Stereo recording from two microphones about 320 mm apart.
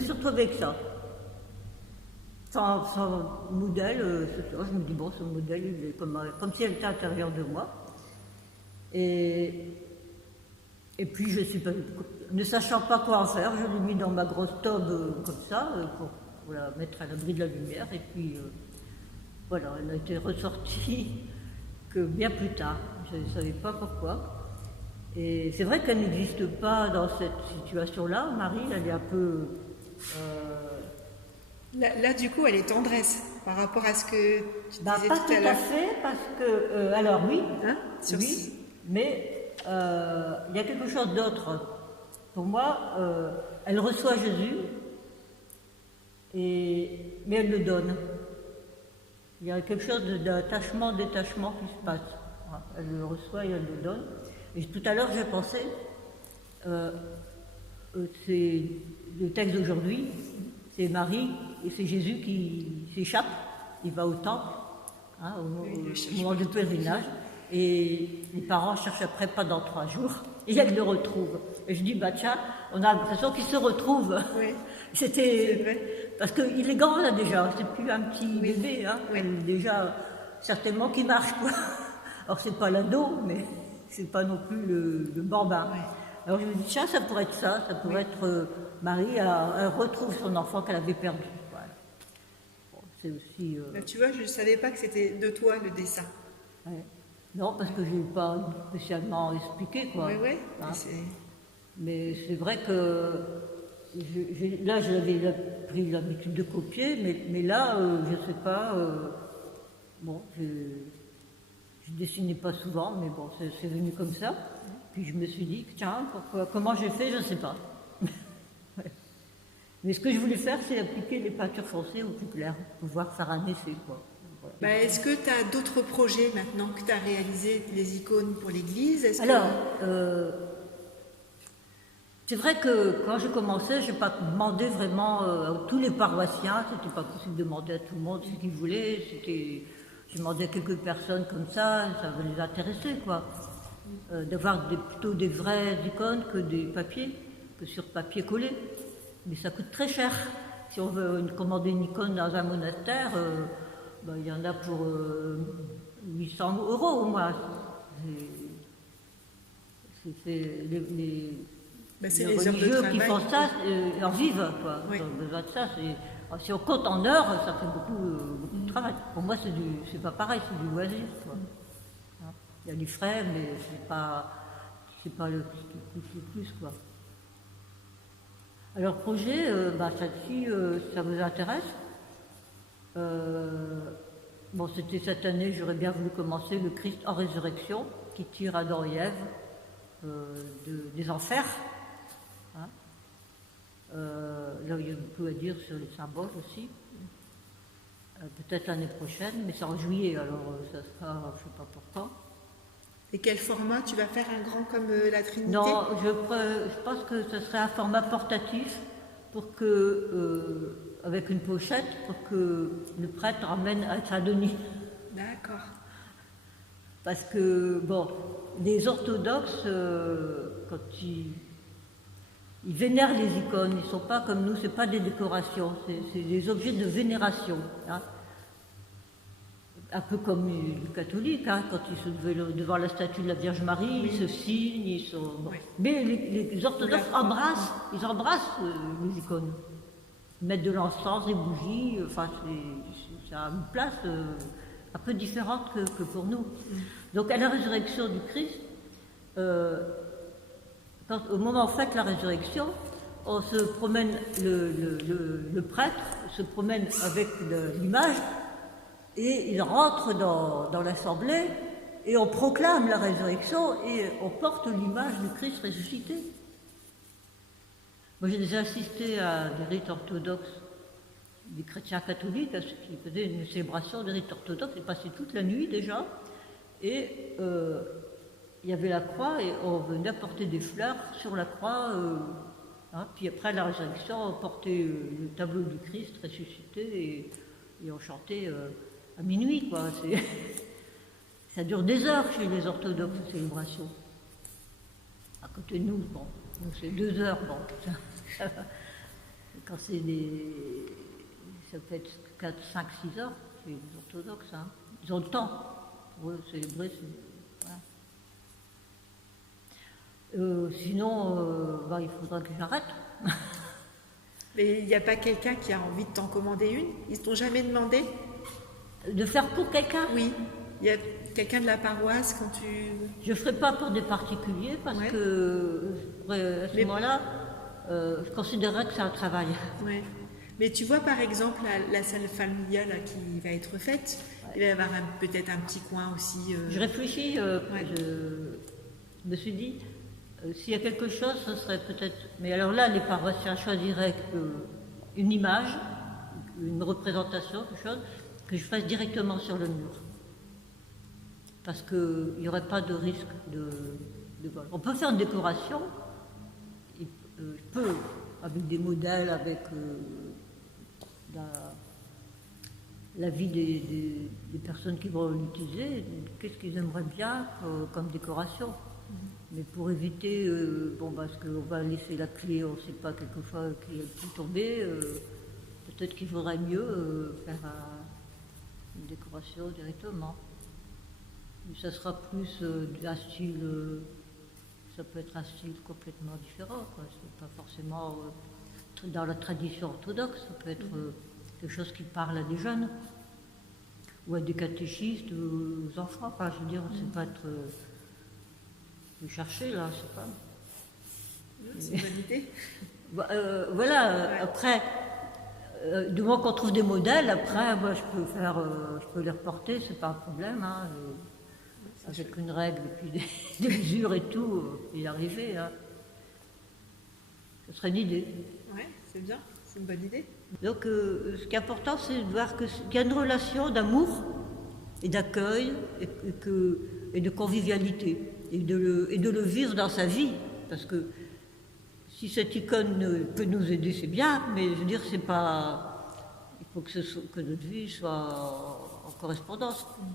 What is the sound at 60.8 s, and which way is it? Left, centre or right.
A man's voice, centre.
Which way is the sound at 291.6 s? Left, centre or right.
Centre.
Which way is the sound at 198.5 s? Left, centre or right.
Centre.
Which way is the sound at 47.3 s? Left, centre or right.
Centre.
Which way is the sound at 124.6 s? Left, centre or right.
Left.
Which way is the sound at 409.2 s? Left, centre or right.
Centre.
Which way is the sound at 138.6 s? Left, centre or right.
Centre.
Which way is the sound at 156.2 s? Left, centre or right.
Centre.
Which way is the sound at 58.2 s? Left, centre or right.
Centre.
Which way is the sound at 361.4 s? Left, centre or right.
Centre.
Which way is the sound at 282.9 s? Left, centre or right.
Centre.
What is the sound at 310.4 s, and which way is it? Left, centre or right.
A woman's voice, centre.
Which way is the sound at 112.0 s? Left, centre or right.
Centre.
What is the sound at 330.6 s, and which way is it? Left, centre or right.
A woman's voice, left.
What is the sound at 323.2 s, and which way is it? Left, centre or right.
A woman's voice, centre.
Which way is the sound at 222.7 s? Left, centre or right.
Centre.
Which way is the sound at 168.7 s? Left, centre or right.
Centre.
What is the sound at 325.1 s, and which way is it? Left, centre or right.
A woman's voice, centre.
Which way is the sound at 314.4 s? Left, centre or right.
Left.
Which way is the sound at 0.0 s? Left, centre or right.
Centre.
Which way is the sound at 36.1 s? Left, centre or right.
Centre.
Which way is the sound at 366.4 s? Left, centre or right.
Centre.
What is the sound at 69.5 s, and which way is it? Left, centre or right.
A woman's voice, centre.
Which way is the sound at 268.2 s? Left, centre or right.
Centre.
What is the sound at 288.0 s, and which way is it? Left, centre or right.
A man's voice, centre.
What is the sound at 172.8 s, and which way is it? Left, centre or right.
A woman's voice, centre.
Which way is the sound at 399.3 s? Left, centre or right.
Centre.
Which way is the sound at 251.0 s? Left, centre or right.
Centre.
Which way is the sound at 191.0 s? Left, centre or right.
Centre.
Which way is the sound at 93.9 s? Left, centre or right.
Left.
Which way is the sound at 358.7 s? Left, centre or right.
Centre.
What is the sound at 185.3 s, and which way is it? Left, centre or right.
Speech, centre.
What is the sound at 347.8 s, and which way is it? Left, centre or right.
A woman's voice, centre.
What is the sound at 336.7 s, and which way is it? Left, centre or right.
A woman's voice, centre.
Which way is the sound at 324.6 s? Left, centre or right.
Centre.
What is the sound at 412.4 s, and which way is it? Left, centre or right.
A man's voice, centre.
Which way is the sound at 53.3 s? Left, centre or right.
Centre.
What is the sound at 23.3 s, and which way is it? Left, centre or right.
Speech, centre.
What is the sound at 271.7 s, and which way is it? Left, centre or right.
A man's voice, centre.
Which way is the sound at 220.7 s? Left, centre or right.
Centre.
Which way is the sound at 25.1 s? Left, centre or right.
Centre.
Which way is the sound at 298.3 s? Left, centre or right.
Left.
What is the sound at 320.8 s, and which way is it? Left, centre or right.
A woman's voice, left.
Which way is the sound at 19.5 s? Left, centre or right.
Centre.